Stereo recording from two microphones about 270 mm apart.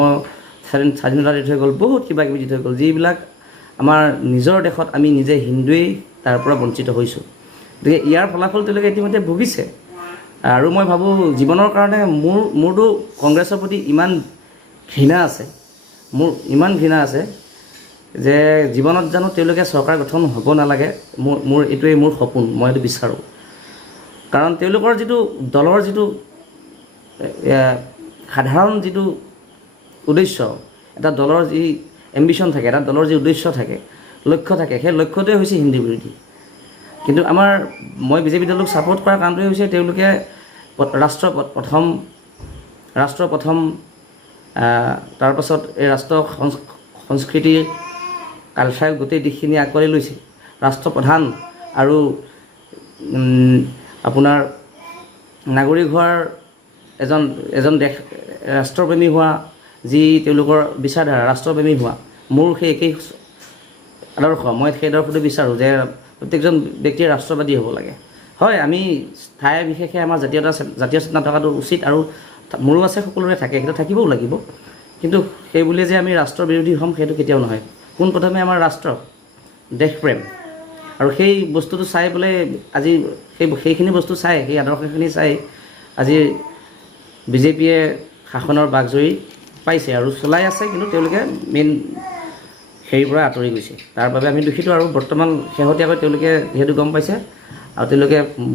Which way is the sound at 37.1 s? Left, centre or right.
Right.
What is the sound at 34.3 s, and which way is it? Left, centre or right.
A man's voice, right.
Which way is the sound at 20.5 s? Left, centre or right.
Right.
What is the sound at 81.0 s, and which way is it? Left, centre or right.
Speech, right.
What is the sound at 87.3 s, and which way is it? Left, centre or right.
Speech, right.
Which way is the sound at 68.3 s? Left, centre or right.
Right.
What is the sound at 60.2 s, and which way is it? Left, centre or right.
Speech, right.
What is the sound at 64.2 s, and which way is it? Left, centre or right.
Speech, right.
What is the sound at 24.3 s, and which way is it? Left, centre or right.
A man's voice, right.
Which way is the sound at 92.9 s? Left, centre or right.
Right.